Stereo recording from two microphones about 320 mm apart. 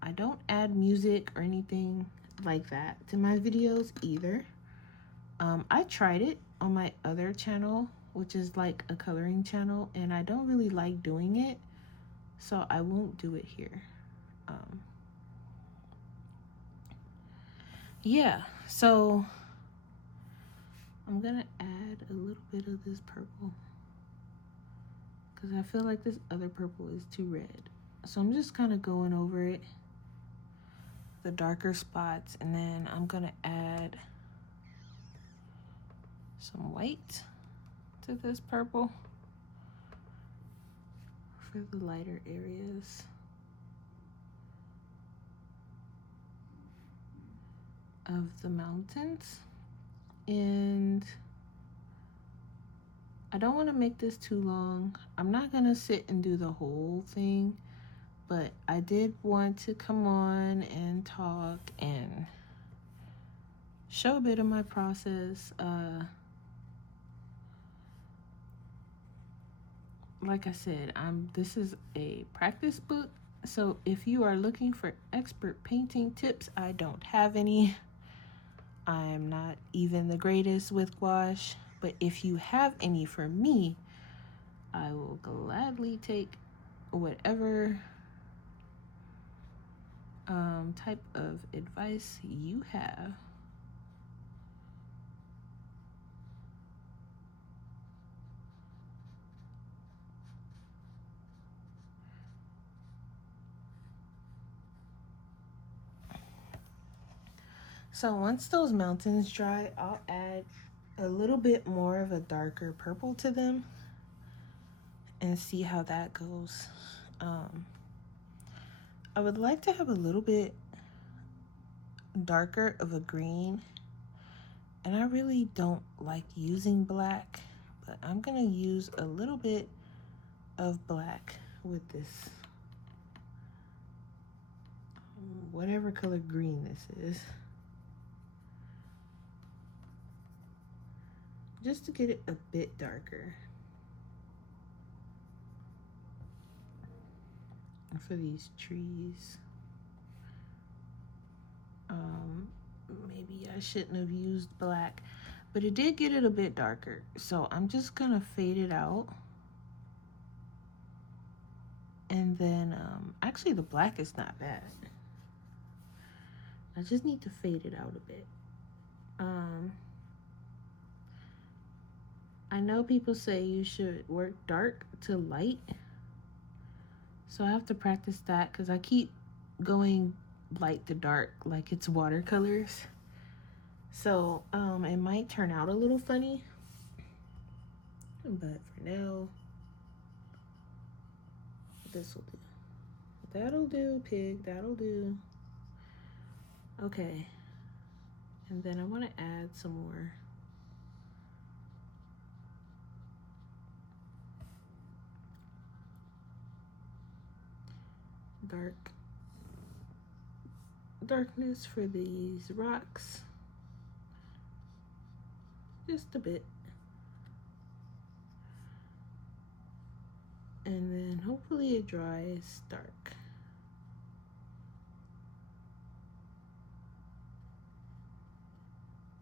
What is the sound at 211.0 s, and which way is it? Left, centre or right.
Speech, left.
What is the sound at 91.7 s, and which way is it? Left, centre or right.
Speech, left.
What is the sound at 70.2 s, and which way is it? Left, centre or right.
Speech, left.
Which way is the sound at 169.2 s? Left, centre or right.
Left.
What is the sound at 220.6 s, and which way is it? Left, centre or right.
Speech, left.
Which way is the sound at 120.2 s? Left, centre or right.
Centre.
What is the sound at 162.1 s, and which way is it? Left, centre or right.
Speech, left.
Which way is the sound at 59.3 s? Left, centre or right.
Left.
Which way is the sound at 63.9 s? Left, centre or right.
Left.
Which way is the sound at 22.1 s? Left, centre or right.
Left.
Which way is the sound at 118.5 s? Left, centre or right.
Left.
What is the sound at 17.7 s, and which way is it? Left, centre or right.
Speech, left.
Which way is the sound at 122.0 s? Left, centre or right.
Centre.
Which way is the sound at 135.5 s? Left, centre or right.
Left.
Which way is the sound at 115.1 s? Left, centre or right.
Centre.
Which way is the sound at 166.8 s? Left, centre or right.
Left.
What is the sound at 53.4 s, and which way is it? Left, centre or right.
Speech, left.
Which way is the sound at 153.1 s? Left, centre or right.
Left.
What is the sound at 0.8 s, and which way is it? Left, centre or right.
Speech, left.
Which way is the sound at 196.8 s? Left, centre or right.
Left.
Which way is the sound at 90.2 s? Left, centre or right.
Left.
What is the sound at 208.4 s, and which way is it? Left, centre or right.
Speech, left.